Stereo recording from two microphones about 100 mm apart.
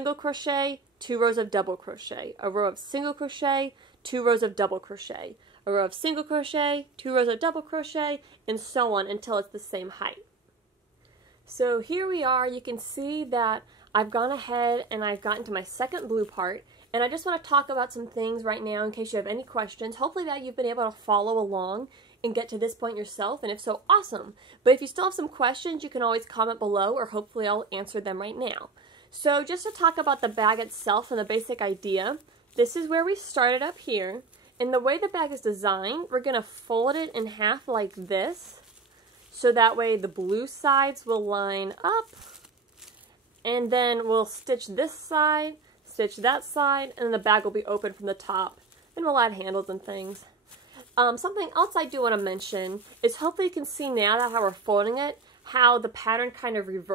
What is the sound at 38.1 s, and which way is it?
Speech, 40° right (ahead or behind).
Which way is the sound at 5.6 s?
65° right (ahead or behind).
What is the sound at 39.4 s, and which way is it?
Speech, 45° right (ahead or behind).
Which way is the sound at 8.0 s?
45° right (ahead or behind).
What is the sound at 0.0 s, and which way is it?
Speech, 45° right (ahead or behind).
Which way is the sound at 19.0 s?
35° right (ahead or behind).